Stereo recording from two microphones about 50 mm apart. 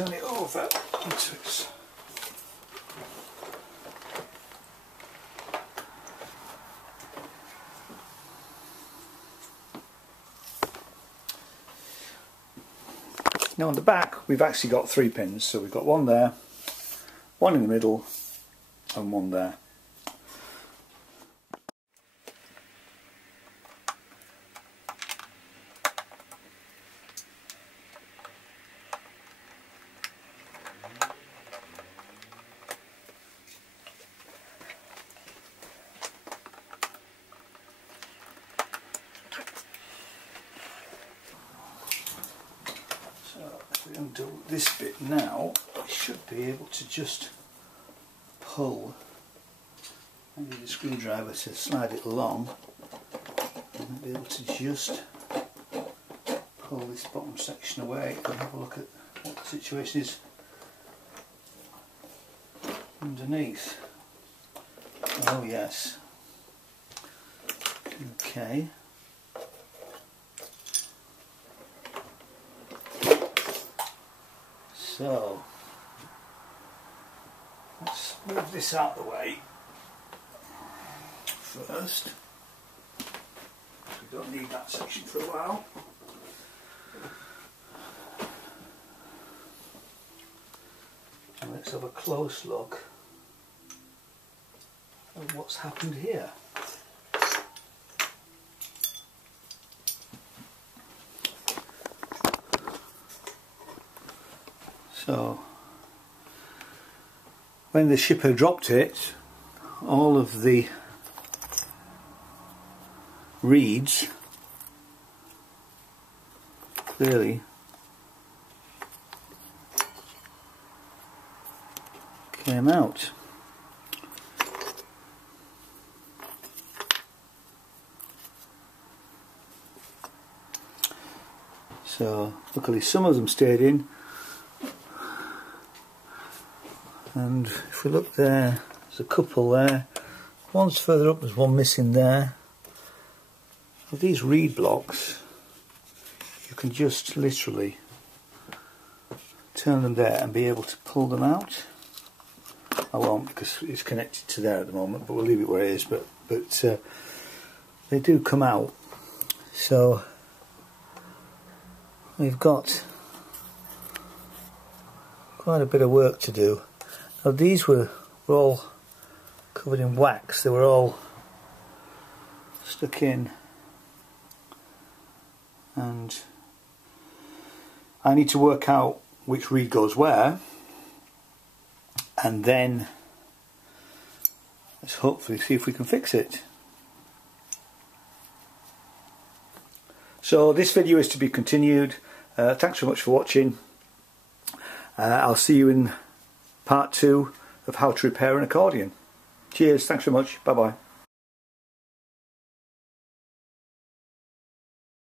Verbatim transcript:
turn it over until it's now on the back we've actually got three pins, so we've got one there, one in the middle and one there. Undo this bit now, I should be able to just pull, I need a screwdriver to slide it along, and I'll be able to just pull this bottom section away and have a look at what the situation is underneath. Oh yes, okay. So, let's move this out of the way first. We don't need that section for a while. And let's have a close look at what's happened here. So, when the shipper dropped it, all of the reeds clearly came out. So, luckily some of them stayed in. And if we look there, there's a couple there. One's further up, there's one missing there. With these reed blocks, you can just literally turn them there and be able to pull them out. I won't because it's connected to there at the moment, but we'll leave it where it is. But, but uh, they do come out. So we've got quite a bit of work to do. Now these were, were all covered in wax, they were all stuck in, and I need to work out which reed goes where, and then let's hopefully see if we can fix it. So this video is to be continued. Uh, thanks so much for watching. uh, I'll see you in part two of how to repair an accordion. Cheers, thanks very much, bye bye.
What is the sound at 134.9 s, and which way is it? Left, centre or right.
Sniff, right.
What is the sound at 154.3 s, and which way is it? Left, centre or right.
Speech, centre.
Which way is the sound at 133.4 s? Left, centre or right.
Right.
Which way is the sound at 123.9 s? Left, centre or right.
Right.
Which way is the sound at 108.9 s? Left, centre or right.
Right.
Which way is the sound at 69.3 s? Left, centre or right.
Centre.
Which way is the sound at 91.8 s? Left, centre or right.
Centre.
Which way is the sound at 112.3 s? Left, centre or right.
Centre.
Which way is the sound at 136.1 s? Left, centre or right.
Centre.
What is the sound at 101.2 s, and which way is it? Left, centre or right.
Finger snapping, left.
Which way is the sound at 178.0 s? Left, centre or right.
Right.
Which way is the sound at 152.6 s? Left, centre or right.
Centre.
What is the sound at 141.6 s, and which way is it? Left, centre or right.
Speech, right.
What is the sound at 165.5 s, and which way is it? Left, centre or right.
Speech, right.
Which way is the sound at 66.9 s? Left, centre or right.
Centre.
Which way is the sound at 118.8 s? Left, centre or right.
Right.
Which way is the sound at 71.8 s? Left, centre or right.
Centre.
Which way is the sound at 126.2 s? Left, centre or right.
Right.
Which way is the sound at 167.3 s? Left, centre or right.
Right.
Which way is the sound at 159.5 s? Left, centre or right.
Right.